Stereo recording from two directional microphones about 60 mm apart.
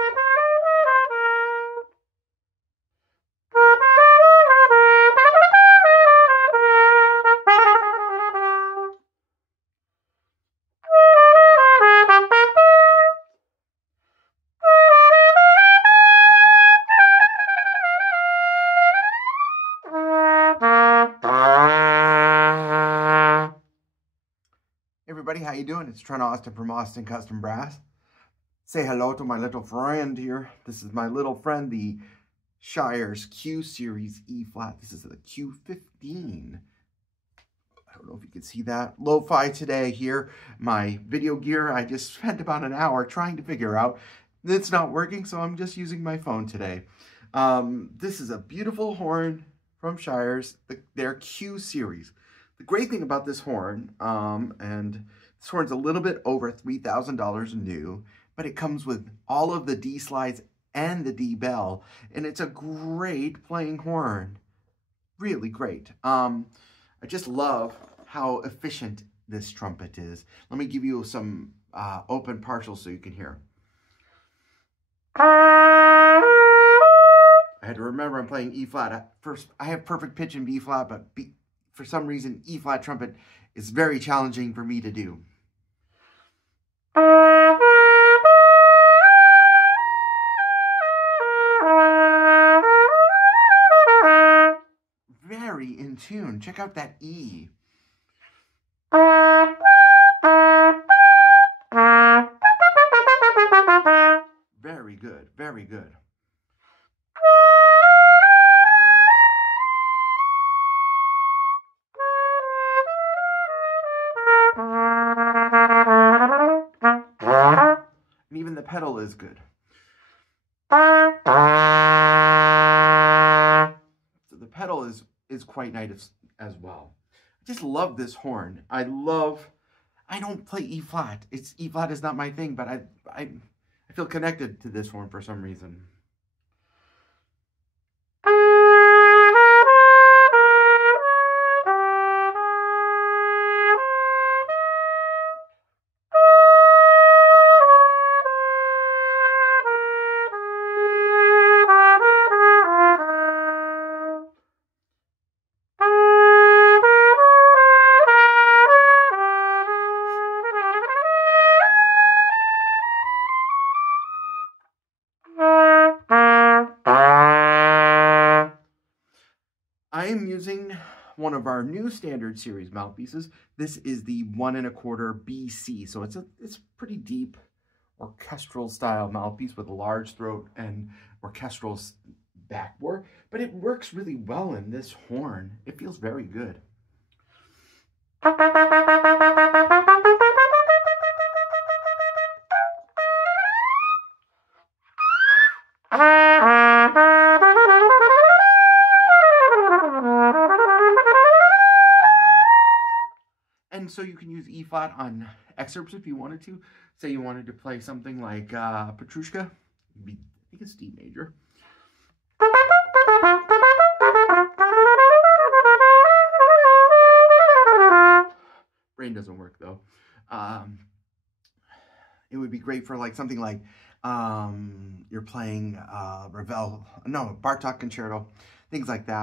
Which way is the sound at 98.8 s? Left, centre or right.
Right.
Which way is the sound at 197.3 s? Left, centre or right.
Right.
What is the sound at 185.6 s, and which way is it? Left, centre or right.
Speech, left.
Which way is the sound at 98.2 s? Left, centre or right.
Right.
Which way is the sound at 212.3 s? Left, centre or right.
Right.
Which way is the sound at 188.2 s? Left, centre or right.
Right.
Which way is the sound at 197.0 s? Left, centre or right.
Right.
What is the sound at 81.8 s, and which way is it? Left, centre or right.
Speech, centre.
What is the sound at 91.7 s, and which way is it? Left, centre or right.
Trumpet, right.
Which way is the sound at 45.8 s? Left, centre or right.
Centre.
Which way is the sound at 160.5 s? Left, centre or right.
Right.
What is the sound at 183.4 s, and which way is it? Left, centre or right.
Speech, centre.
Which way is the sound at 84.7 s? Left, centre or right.
Left.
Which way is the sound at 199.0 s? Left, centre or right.
Right.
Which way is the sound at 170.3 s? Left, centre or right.
Left.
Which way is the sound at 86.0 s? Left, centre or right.
Right.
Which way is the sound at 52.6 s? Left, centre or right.
Left.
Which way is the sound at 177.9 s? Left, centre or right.
Left.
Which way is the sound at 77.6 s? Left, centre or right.
Centre.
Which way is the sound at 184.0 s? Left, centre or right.
Centre.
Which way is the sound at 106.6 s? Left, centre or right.
Right.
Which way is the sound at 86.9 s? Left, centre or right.
Right.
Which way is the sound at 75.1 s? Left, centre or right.
Right.